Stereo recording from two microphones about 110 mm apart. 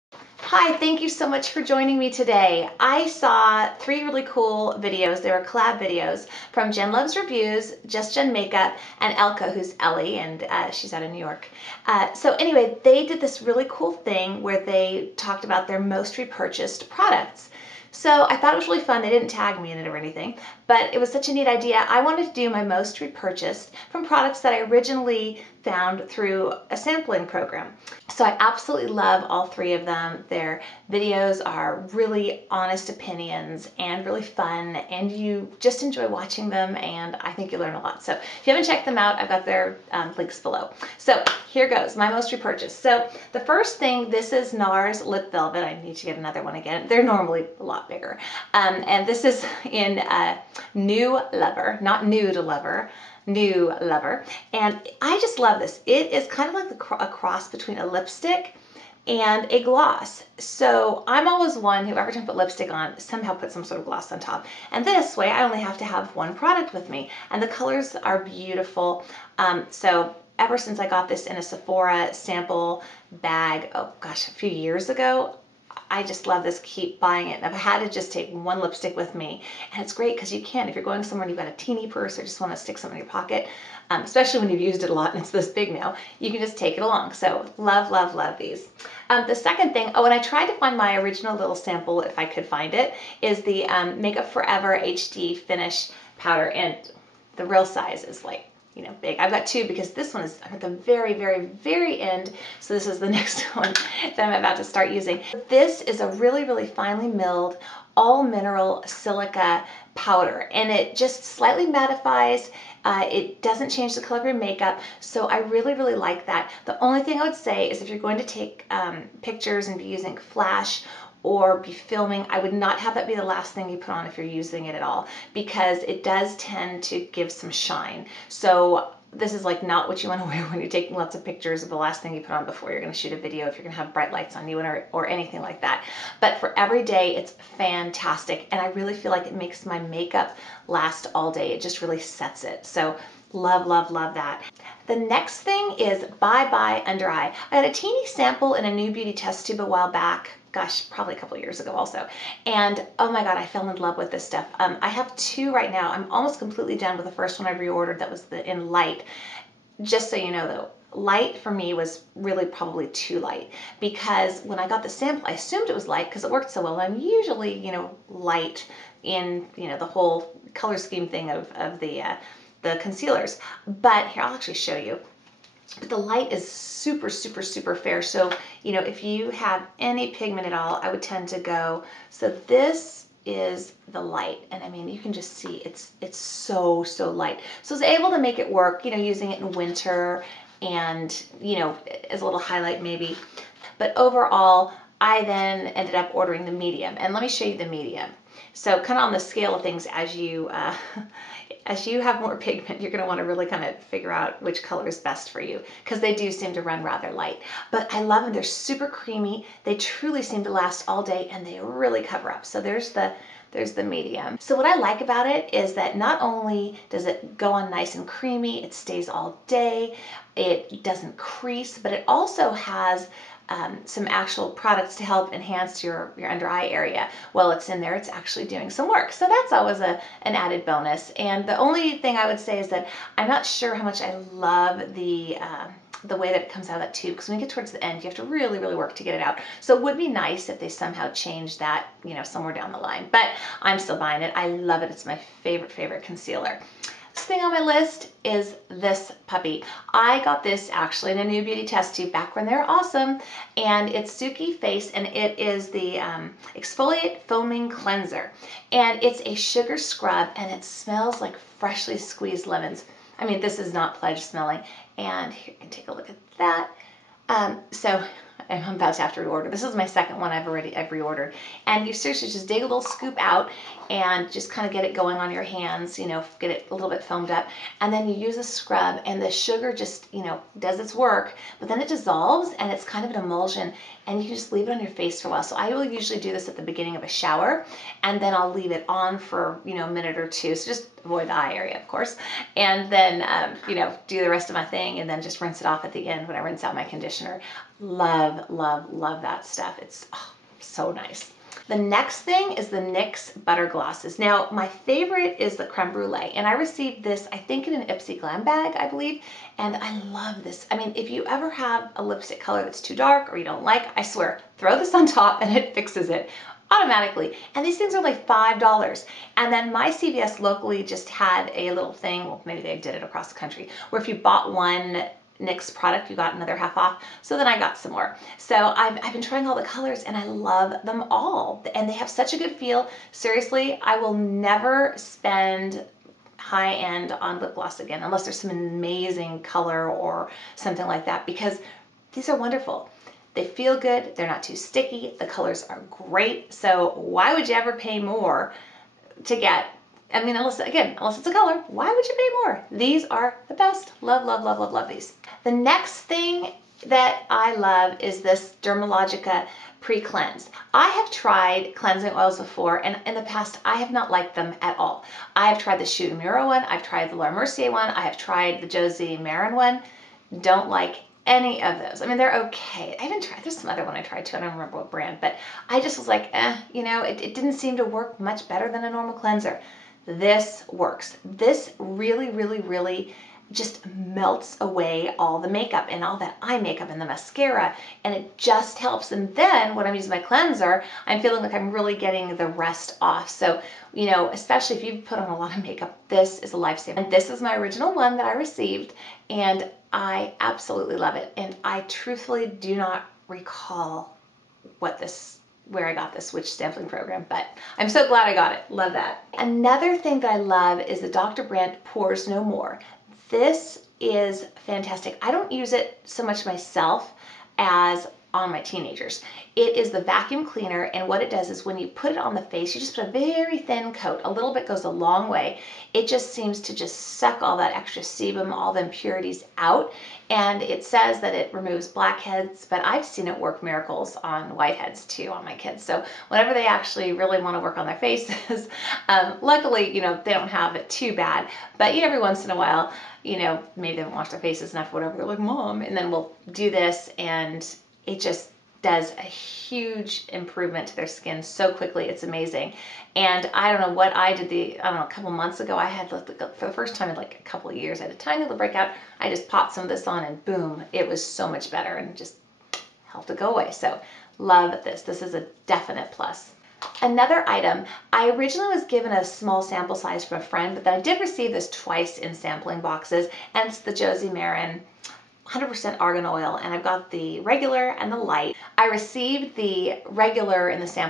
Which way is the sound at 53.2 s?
5° left (ahead or behind).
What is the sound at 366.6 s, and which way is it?
A woman's voice, 5° left (ahead or behind).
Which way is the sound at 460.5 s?
25° left (ahead or behind).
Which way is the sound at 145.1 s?
5° left (ahead or behind).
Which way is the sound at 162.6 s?
25° left (ahead or behind).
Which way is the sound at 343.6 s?
5° left (ahead or behind).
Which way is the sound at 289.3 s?
25° left (ahead or behind).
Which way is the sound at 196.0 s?
25° left (ahead or behind).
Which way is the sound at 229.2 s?
5° left (ahead or behind).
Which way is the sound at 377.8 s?
25° left (ahead or behind).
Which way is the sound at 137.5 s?
5° left (ahead or behind).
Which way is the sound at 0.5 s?
5° left (ahead or behind).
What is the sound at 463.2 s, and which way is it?
A woman's voice, 5° left (ahead or behind).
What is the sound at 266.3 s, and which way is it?
A woman's voice, 5° left (ahead or behind).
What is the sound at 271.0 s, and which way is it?
Speech, 20° left (ahead or behind).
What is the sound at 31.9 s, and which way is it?
A woman's voice, 5° left (ahead or behind).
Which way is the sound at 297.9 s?
5° left (ahead or behind).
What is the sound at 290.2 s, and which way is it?
Speech, 5° left (ahead or behind).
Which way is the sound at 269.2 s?
20° left (ahead or behind).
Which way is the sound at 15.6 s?
25° left (ahead or behind).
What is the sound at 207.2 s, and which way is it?
Speech, 5° left (ahead or behind).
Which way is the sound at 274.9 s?
10° left (ahead or behind).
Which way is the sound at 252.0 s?
5° left (ahead or behind).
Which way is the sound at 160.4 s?
15° left (ahead or behind).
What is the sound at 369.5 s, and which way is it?
A woman's voice, 5° left (ahead or behind).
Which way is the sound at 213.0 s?
15° left (ahead or behind).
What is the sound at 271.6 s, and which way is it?
Speech, 5° left (ahead or behind).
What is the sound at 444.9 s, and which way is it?
Speech, 25° left (ahead or behind).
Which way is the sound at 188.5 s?
30° left (ahead or behind).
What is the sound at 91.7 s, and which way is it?
A woman's voice, 5° left (ahead or behind).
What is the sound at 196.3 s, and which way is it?
A woman's voice, 10° left (ahead or behind).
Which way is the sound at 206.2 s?
5° left (ahead or behind).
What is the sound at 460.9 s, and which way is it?
Speech, 5° left (ahead or behind).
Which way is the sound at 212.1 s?
25° left (ahead or behind).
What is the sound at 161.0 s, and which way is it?
A woman's voice, 5° left (ahead or behind).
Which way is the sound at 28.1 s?
5° left (ahead or behind).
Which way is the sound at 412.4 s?
25° left (ahead or behind).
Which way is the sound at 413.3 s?
5° left (ahead or behind).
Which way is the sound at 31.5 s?
25° left (ahead or behind).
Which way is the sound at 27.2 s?
20° left (ahead or behind).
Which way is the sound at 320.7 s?
5° left (ahead or behind).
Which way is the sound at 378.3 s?
5° left (ahead or behind).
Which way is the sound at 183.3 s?
5° left (ahead or behind).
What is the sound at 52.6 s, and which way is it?
Speech, 20° left (ahead or behind).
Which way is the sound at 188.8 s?
5° left (ahead or behind).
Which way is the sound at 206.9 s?
20° left (ahead or behind).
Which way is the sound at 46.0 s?
5° left (ahead or behind).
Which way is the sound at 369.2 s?
20° left (ahead or behind).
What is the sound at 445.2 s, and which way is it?
Speech, 5° left (ahead or behind).